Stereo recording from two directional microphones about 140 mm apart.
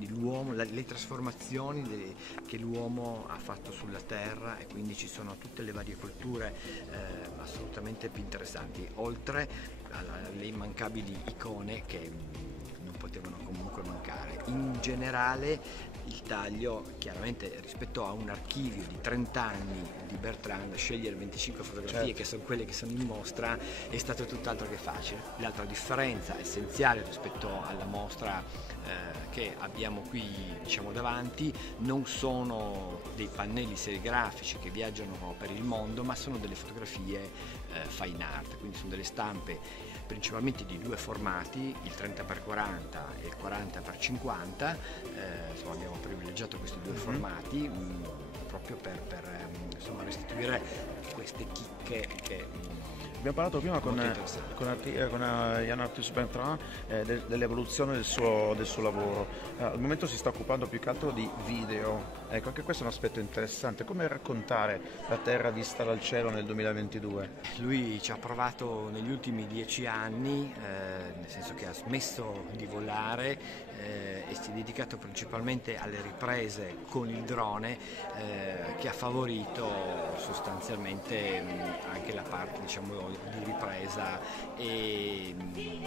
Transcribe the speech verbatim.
L'uomo, le trasformazioni de, che l'uomo ha fatto sulla terra, e quindi ci sono tutte le varie culture eh, assolutamente più interessanti, oltre alle immancabili icone che non potevano comunque mancare. In generale il taglio, chiaramente rispetto a un archivio di trenta anni di Bertrand, scegliere venticinque fotografie, certo, che sono quelle che sono in mostra, è stato tutt'altro che facile. L'altra differenza essenziale rispetto alla mostra eh, che abbiamo qui, diciamo, davanti, non sono dei pannelli serigrafici che viaggiano per il mondo, ma sono delle fotografie eh, fine art, quindi sono delle stampe principalmente di due formati, il trenta per quaranta e il quaranta per cinquanta, eh, insomma, abbiamo privilegiato questi due mm-hmm. formati mh, proprio per, per mh, insomma, restituire queste chicche che mh, abbiamo parlato prima con, con, arti, con uh, Yann Arthus Bertrand eh, de, dell'evoluzione del suo, del suo lavoro. Uh, al momento si sta occupando più che altro di video, ecco, anche questo è un aspetto interessante. Come raccontare la Terra vista dal cielo nel duemilaventidue? Lui ci ha provato negli ultimi dieci anni, eh, nel senso che ha smesso di volare eh, e si è dedicato principalmente alle riprese con il drone, eh, che ha favorito sostanzialmente mh, anche la parte, diciamo, di ripresa e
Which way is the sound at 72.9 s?
20° right (ahead or behind).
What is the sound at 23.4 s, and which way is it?
Speech, 20° right (ahead or behind).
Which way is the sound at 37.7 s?
35° right (ahead or behind).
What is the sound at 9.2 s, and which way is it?
Speech, 20° right (ahead or behind).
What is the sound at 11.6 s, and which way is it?
Speech, 30° right (ahead or behind).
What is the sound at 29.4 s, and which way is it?
Speech, 30° right (ahead or behind).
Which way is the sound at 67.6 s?
25° right (ahead or behind).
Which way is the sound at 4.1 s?
20° right (ahead or behind).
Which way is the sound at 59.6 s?
15° left (ahead or behind).